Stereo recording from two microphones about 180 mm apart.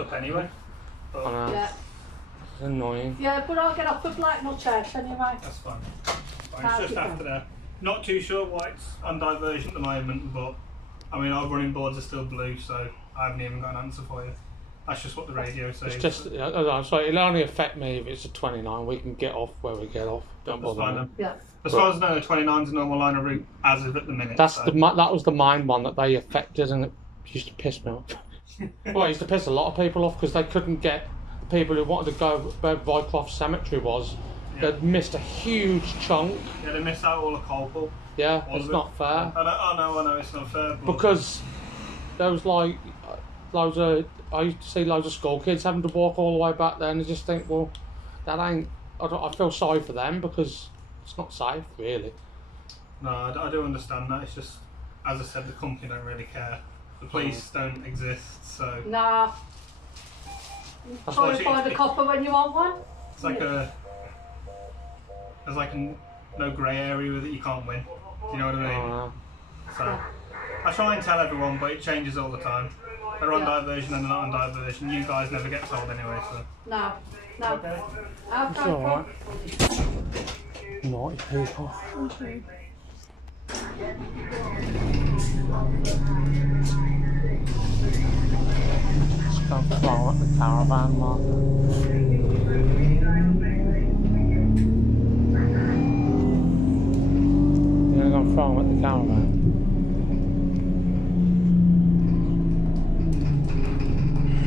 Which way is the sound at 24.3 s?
45° right (ahead or behind).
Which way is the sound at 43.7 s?
40° right (ahead or behind).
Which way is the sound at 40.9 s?
45° right (ahead or behind).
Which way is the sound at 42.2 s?
40° right (ahead or behind).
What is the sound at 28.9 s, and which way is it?
Speech, 40° right (ahead or behind).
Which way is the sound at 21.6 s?
45° right (ahead or behind).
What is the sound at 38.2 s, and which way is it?
Speech, 40° right (ahead or behind).